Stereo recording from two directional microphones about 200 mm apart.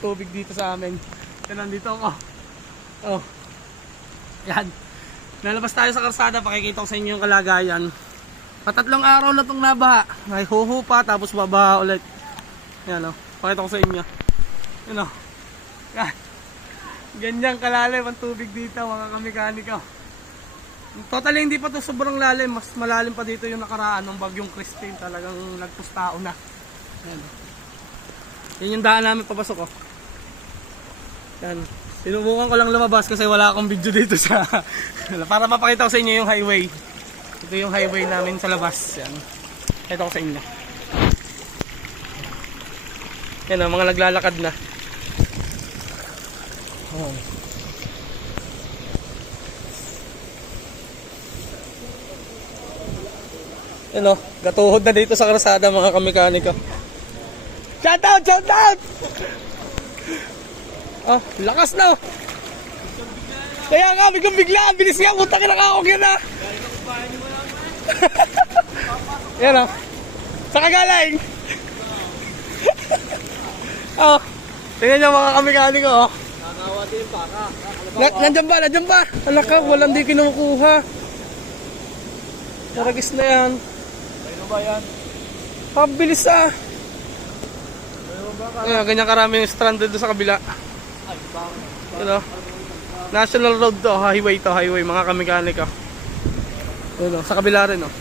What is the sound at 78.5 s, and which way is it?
Speech, 50° left (ahead or behind).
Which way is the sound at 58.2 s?
30° left (ahead or behind).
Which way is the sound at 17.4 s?
5° right (ahead or behind).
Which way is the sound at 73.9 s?
30° left (ahead or behind).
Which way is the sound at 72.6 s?
35° left (ahead or behind).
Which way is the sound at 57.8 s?
40° left (ahead or behind).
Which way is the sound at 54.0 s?
50° left (ahead or behind).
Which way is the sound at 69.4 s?
45° left (ahead or behind).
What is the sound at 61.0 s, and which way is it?
Speech, 55° left (ahead or behind).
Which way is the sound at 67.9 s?
45° left (ahead or behind).